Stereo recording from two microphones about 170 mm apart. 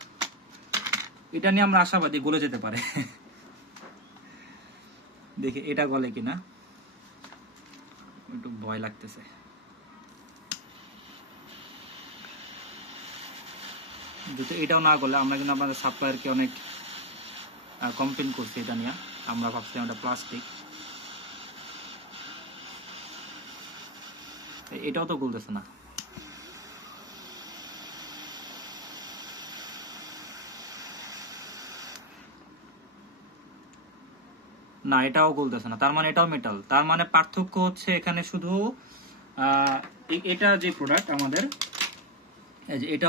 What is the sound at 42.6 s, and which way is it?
Speech, 55° right (ahead or behind).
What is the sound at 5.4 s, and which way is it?
A man's voice, 80° right.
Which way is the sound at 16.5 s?
35° right (ahead or behind).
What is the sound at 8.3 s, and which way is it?
Speech, 75° right (ahead or behind).